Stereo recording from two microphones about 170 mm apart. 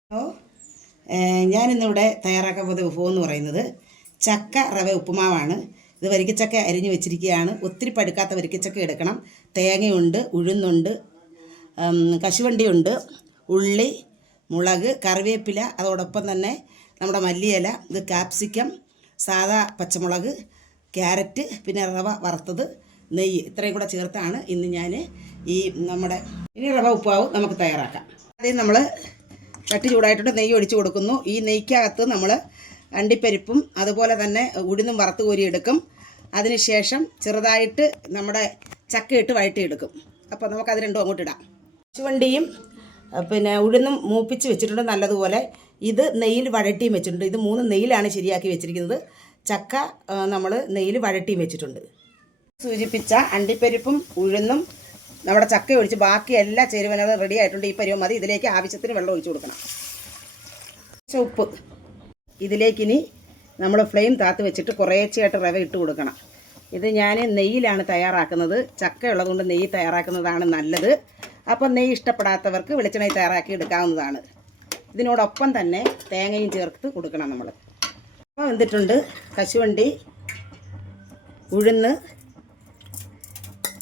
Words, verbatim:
Hello, ഞാനിന്നിവിടെ തയ്യാറാക്കാൻ പോകുന്ന വിഭവം എന്ന് പറയുന്നത് ചക്ക റവ ഉപ്പുമാവാണ്. ഇത് വരിക്കച്ചക്ക അരിഞ്ഞു വെച്ചിരിക്കുകയാണ്. ഒത്തിരി പഴുക്കാത്ത വരിക്കച്ചക്ക എടുക്കണം. തേങ്ങയുണ്ട്, ഉഴുന്നുണ്ട്, കശുവണ്ടിയുണ്ട്, ഉള്ളി, മുളക്, കറിവേപ്പില, അതോടൊപ്പം തന്നെ നമ്മുടെ മല്ലിയില, ഇത് കാപ്സിക്കം, സാദാ പച്ചമുളക്, ക്യാരറ്റ്, പിന്നെ റവ വറുത്തത്, നെയ്യ്, ഇത്രയും കൂടെ ചേർത്താണ് ഇന്ന് ഞാൻ ഈ നമ്മുടെ ഇനി റവ ഉപ്പുമാവ് നമുക്ക് തയ്യാറാക്കാം. ആദ്യം നമ്മൾ ചട്ടി ചൂടായിട്ടുണ്ട്, നെയ്യ് ഒഴിച്ച് കൊടുക്കുന്നു. ഈ നെയ്ക്കകത്ത് നമ്മൾ അണ്ടിപ്പരിപ്പും അതുപോലെ തന്നെ ഉഴുന്നും വറുത്ത് കോരിയെടുക്കും. അതിനുശേഷം ചെറുതായിട്ട് നമ്മുടെ ചക്കയിട്ട് വഴറ്റിയെടുക്കും. അപ്പോൾ നമുക്കത് രണ്ടും അങ്ങോട്ട് ഇടാം. കശുവണ്ടിയും പിന്നെ ഉഴുന്നും മൂപ്പിച്ച് വെച്ചിട്ടുണ്ട് നല്ലതുപോലെ. ഇത് നെയ്യിൽ വഴട്ടിയും വെച്ചിട്ടുണ്ട്. ഇത് മൂന്ന് നെയ്യിലാണ് ശരിയാക്കി വെച്ചിരിക്കുന്നത്. ചക്ക നമ്മൾ നെയ്യിൽ വഴട്ടിയും വെച്ചിട്ടുണ്ട്. സൂചിപ്പിച്ച അണ്ടിപ്പരിപ്പും ഉഴുന്നും നമ്മുടെ ചക്ക ഒഴിച്ച് ബാക്കി എല്ലാ ചേരുവകളും റെഡി ആയിട്ടുണ്ട്. ഈ പരുവം മതി. ഇതിലേക്ക് ആവശ്യത്തിന് വെള്ളം ഒഴിച്ച് കൊടുക്കണം. ഉപ്പ് ഇതിലേക്കിനി നമ്മൾ ഫ്ലെയിം താത്ത് വെച്ചിട്ട് കുറേശ്ശെയായിട്ട് റവ ഇട്ട് കൊടുക്കണം. ഇത് ഞാൻ നെയ്യിലാണ് തയ്യാറാക്കുന്നത്. ചക്ക ഉള്ളതുകൊണ്ട് നെയ്യ് തയ്യാറാക്കുന്നതാണ് നല്ലത്. അപ്പം നെയ്യ് ഇഷ്ടപ്പെടാത്തവർക്ക് വെളിച്ചെണ്ണയിൽ തയ്യാറാക്കി എടുക്കാവുന്നതാണ്. ഇതിനോടൊപ്പം തന്നെ തേങ്ങയും ചേർത്ത് കൊടുക്കണം നമ്മൾ. അപ്പോൾ എന്തിട്ടുണ്ട് കശുവണ്ടി, ഉഴുന്ന്,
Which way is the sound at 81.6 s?
90° left.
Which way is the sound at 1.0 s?
40° right (ahead or behind).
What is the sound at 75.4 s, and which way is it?
Speech, 85° left.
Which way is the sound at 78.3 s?
90° left.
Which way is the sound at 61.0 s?
55° left (ahead or behind).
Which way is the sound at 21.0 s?
40° right (ahead or behind).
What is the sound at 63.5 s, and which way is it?
Speech, 55° left (ahead or behind).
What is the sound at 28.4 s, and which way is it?
Speech, 60° left (ahead or behind).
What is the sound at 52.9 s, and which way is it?
A woman's voice, 50° left (ahead or behind).